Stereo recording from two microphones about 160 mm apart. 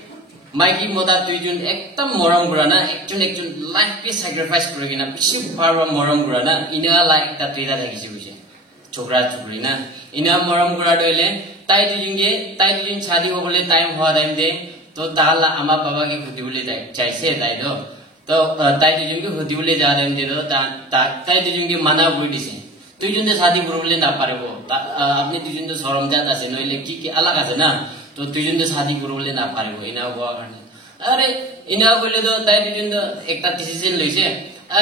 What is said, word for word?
Maiki moda tuijun ekta moram gurana ekjon ekjon life pe sacrifice kurigina bishi parwa moram gurana ina la ekta tuida lagisi buje chokra chokrina ina moram gura doile tai tujinge tai tujin shadi hobole time howa time de to tala ama baba ke khudibule dai chaise dai do to tai tujin ke khudibule ja time de do ta tai tujin ke mana boi dise tujin de shadi kuribole na parebo apni tujin to sorom jat ase noile ki ki alag ase na to tujin de shadi kuribole na parebo ina goa karne are ina bole do tai tujin do ekta decision loise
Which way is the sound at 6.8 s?
25° right (ahead or behind).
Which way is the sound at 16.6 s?
30° right (ahead or behind).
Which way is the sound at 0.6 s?
25° right (ahead or behind).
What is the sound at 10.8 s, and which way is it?
A man's voice, 25° right (ahead or behind).